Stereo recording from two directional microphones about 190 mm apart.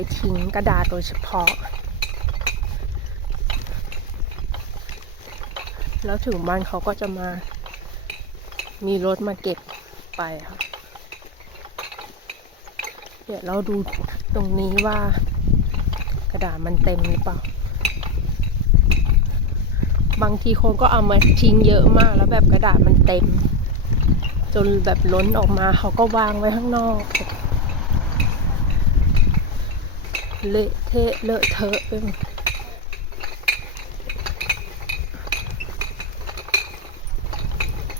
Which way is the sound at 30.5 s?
20° right (ahead or behind).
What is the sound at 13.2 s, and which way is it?
Speech, 15° right (ahead or behind).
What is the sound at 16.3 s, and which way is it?
Speech, 20° right (ahead or behind).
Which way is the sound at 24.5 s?
25° right (ahead or behind).